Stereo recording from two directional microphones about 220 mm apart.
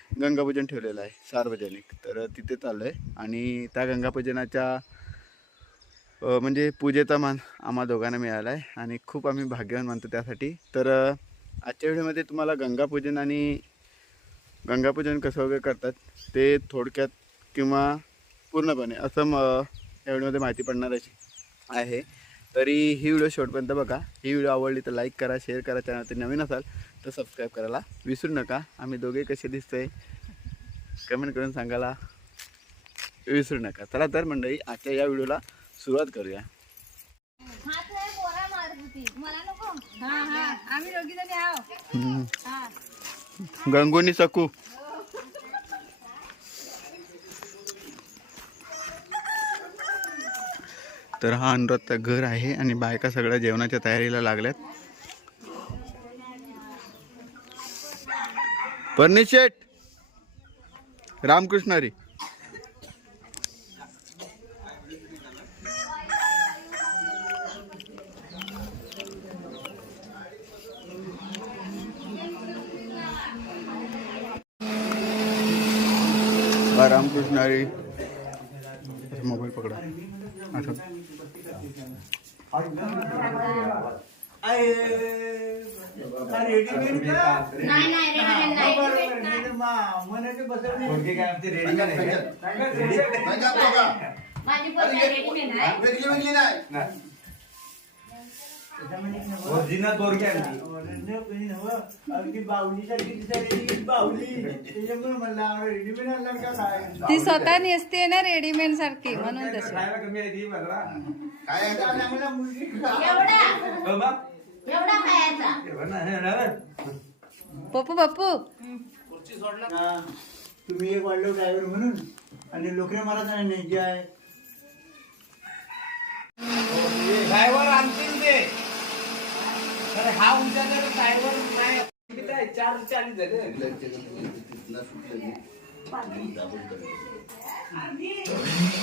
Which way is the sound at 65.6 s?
55° right (ahead or behind).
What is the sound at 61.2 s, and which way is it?
A man's voice, 25° right (ahead or behind).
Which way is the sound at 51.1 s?
Centre (ahead or behind).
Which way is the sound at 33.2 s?
Centre (ahead or behind).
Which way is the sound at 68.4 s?
Centre (ahead or behind).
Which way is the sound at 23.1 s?
Centre (ahead or behind).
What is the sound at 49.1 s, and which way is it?
Chicken, 35° right (ahead or behind).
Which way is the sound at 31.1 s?
Centre (ahead or behind).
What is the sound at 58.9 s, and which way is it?
A man's voice, 25° right (ahead or behind).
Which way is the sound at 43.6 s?
10° right (ahead or behind).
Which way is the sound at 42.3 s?
Centre (ahead or behind).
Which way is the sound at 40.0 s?
20° right (ahead or behind).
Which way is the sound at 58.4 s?
20° right (ahead or behind).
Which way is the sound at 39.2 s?
20° right (ahead or behind).